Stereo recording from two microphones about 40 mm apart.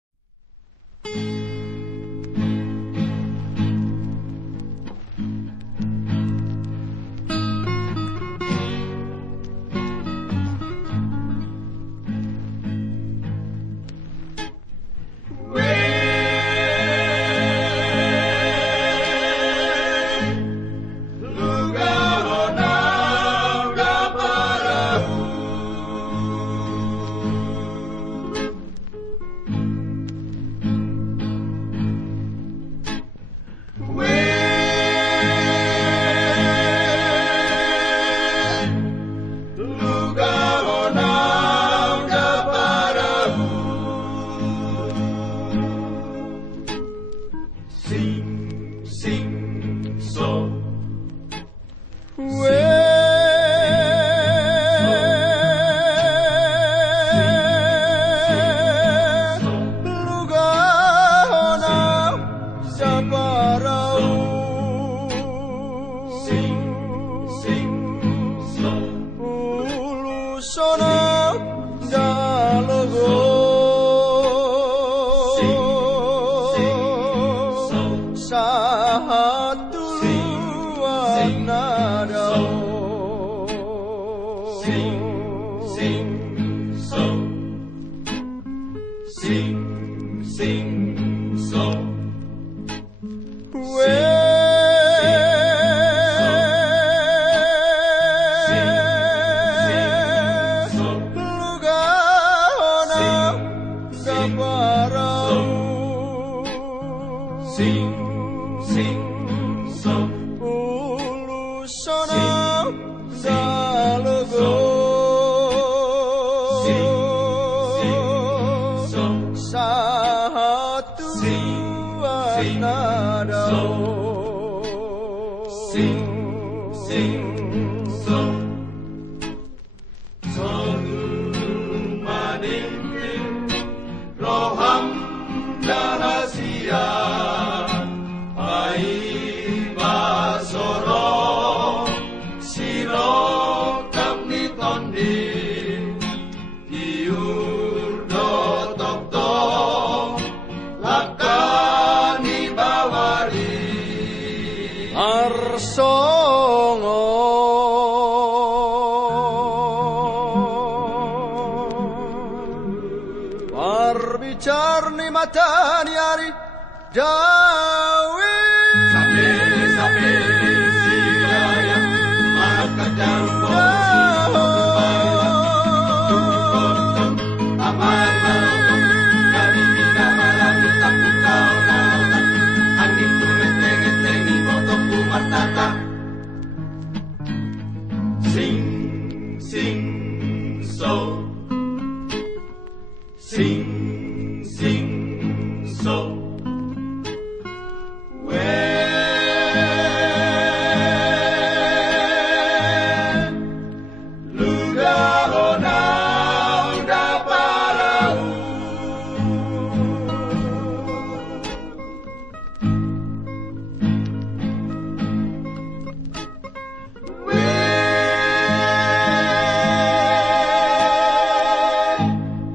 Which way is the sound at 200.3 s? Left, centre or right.
Centre.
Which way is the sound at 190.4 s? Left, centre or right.
Centre.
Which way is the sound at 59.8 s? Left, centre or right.
Centre.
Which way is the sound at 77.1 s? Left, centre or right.
Left.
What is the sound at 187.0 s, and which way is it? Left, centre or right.
Music, left.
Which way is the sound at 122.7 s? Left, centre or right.
Left.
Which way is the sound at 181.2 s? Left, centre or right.
Centre.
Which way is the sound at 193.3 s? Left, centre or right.
Centre.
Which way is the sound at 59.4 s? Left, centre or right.
Left.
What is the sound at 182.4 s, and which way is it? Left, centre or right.
Music, left.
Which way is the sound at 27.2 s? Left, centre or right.
Left.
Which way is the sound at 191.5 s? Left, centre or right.
Left.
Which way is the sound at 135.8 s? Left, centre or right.
Centre.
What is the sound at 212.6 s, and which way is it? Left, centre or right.
Music, left.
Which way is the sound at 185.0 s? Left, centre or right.
Centre.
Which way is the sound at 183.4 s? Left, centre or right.
Centre.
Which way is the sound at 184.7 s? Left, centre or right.
Left.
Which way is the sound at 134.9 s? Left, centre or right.
Left.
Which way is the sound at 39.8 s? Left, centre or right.
Centre.